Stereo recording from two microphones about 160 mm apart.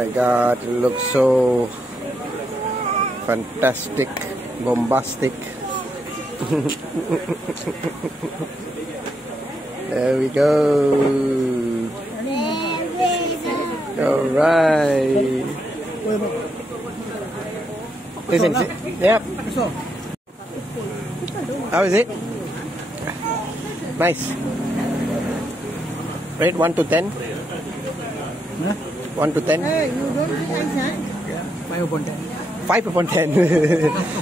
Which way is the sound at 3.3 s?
15° right (ahead or behind).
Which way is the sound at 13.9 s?
10° right (ahead or behind).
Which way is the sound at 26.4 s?
10° right (ahead or behind).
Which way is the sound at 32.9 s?
15° right (ahead or behind).